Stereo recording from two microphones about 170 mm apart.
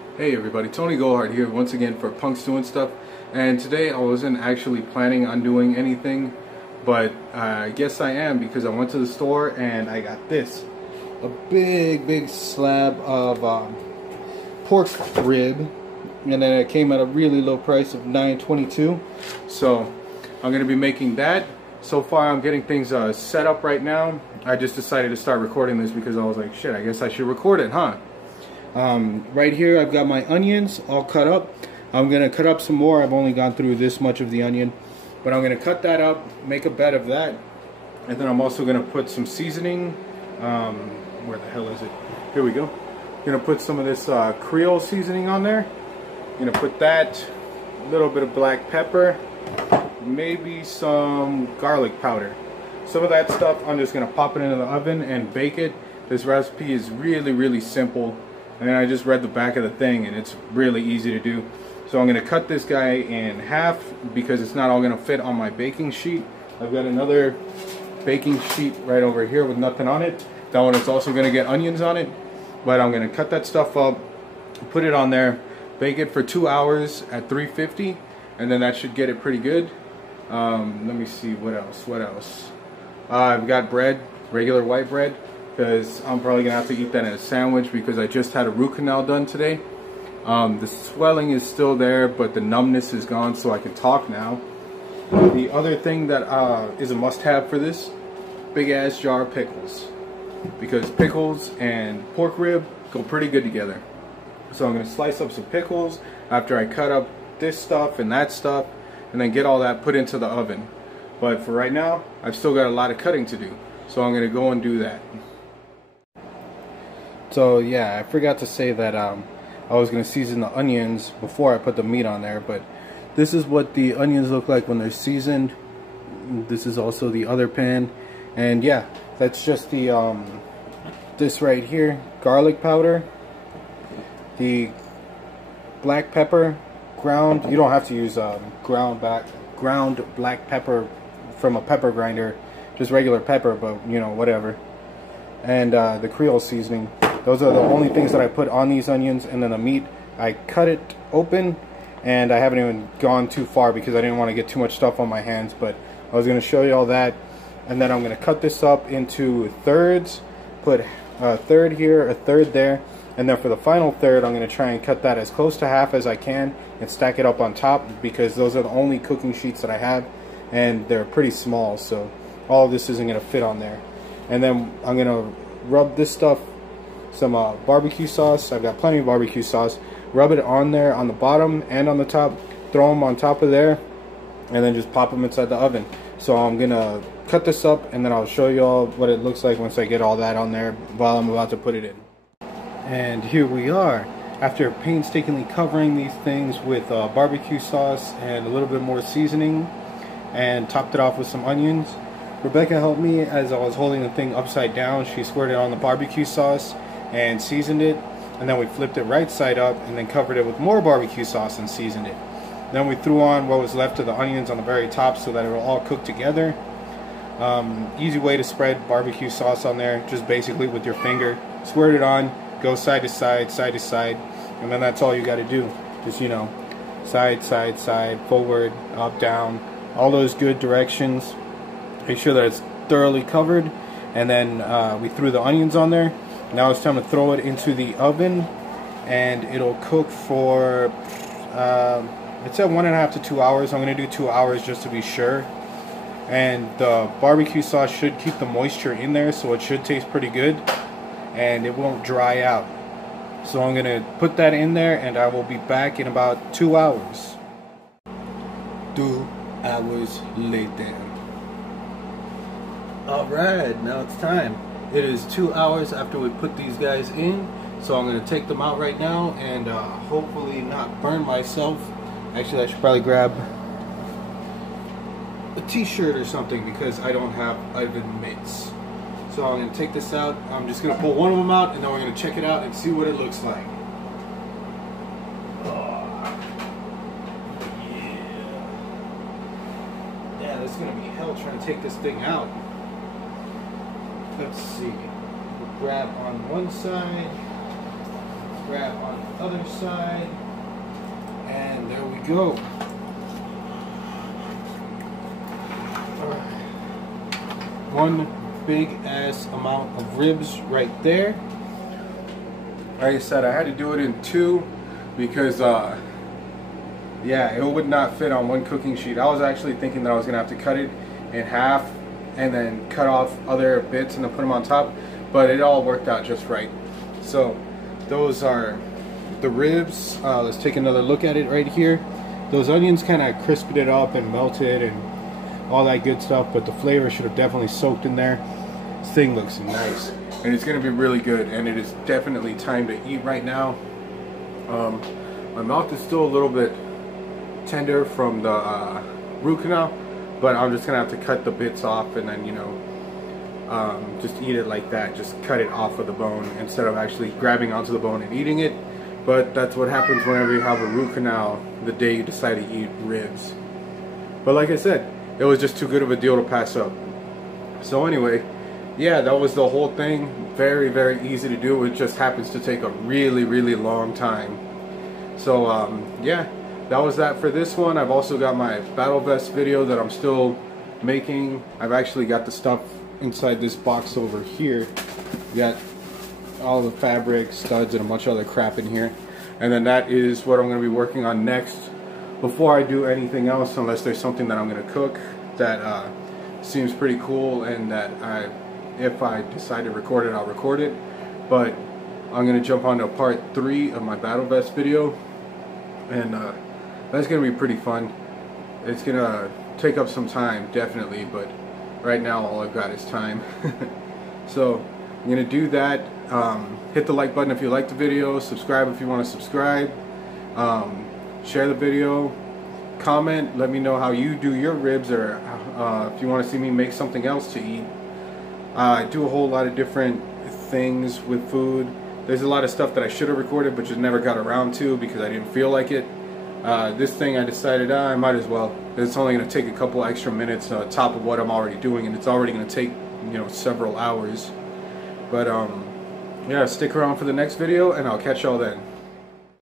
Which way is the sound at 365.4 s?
Centre (ahead or behind).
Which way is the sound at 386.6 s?
30° right (ahead or behind).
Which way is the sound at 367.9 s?
5° left (ahead or behind).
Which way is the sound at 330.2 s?
25° right (ahead or behind).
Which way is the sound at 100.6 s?
5° left (ahead or behind).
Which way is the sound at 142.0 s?
10° left (ahead or behind).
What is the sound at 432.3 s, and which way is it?
Speech, centre (ahead or behind).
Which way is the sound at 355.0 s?
10° left (ahead or behind).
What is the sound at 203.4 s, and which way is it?
Speech, centre (ahead or behind).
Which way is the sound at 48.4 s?
10° right (ahead or behind).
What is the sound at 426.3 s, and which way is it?
Speech, 5° left (ahead or behind).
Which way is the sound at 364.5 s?
10° left (ahead or behind).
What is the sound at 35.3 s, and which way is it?
Speech, 70° right (ahead or behind).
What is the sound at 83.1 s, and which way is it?
A man's voice, 5° left (ahead or behind).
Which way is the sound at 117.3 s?
10° left (ahead or behind).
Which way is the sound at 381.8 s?
5° left (ahead or behind).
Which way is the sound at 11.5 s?
40° right (ahead or behind).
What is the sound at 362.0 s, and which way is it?
Speech, 10° left (ahead or behind).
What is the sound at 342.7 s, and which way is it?
Speech, centre (ahead or behind).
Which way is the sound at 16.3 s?
45° right (ahead or behind).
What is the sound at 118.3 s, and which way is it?
Speech, 10° left (ahead or behind).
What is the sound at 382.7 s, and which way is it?
Speech, 35° right (ahead or behind).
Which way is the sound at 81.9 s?
10° left (ahead or behind).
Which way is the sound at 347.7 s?
10° left (ahead or behind).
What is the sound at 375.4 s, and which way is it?
A man's voice, 5° left (ahead or behind).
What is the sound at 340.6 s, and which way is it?
Speech, 10° left (ahead or behind).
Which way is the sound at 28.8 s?
55° right (ahead or behind).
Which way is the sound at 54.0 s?
5° left (ahead or behind).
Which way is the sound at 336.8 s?
30° right (ahead or behind).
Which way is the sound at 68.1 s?
10° right (ahead or behind).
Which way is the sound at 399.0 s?
5° left (ahead or behind).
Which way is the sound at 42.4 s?
5° right (ahead or behind).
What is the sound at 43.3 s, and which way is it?
Speech, 15° right (ahead or behind).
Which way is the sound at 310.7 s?
45° right (ahead or behind).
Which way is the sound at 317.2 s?
Centre (ahead or behind).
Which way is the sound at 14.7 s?
25° right (ahead or behind).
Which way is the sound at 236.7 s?
10° left (ahead or behind).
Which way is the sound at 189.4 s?
10° left (ahead or behind).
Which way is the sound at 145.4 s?
10° left (ahead or behind).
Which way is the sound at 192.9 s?
10° left (ahead or behind).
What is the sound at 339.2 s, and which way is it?
Speech, 50° right (ahead or behind).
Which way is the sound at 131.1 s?
10° left (ahead or behind).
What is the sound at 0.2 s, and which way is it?
A man's voice, centre (ahead or behind).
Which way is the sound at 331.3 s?
35° right (ahead or behind).